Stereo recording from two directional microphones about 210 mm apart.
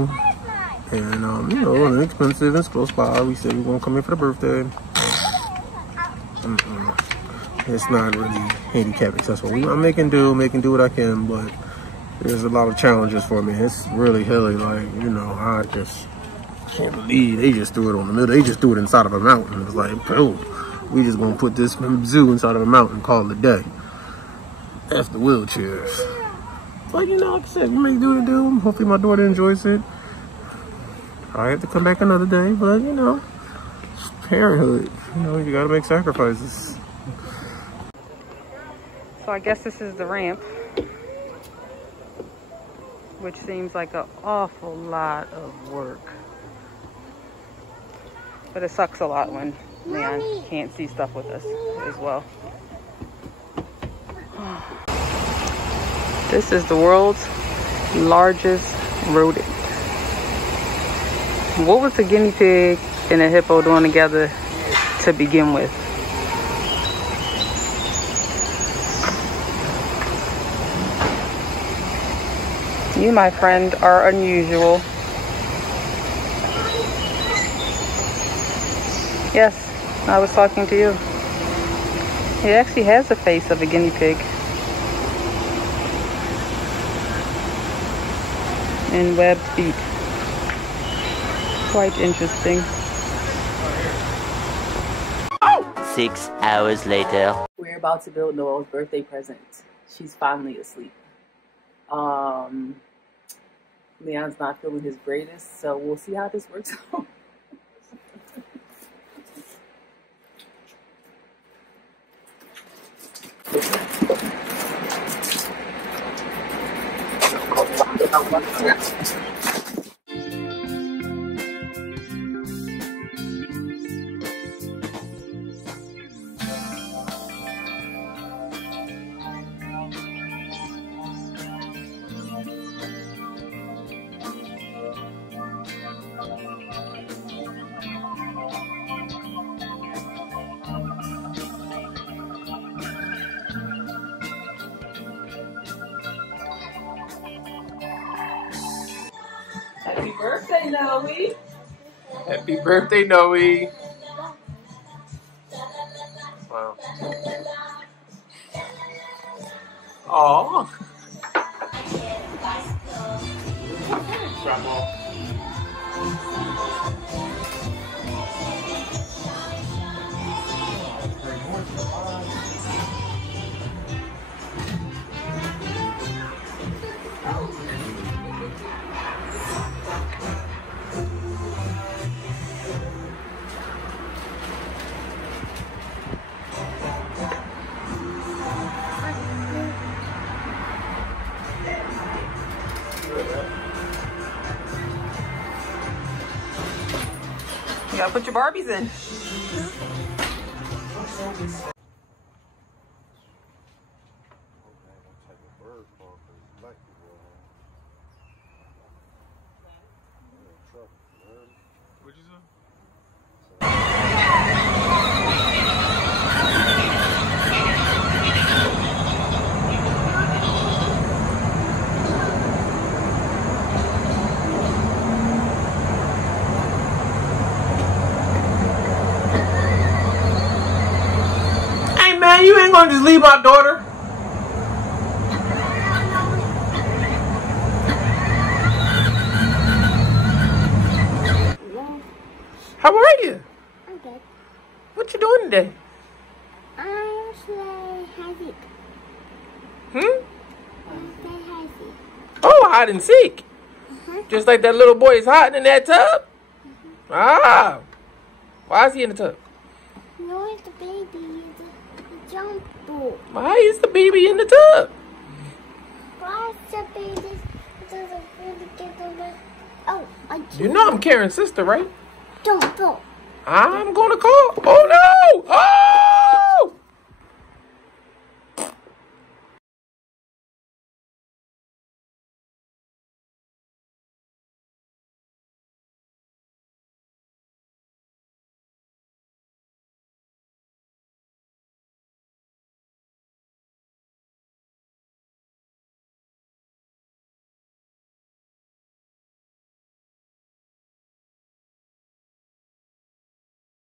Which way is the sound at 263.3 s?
Centre (ahead or behind).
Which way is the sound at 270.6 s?
Centre (ahead or behind).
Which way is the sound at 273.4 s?
Centre (ahead or behind).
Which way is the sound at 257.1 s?
5° right (ahead or behind).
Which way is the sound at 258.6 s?
5° right (ahead or behind).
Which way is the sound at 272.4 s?
25° left (ahead or behind).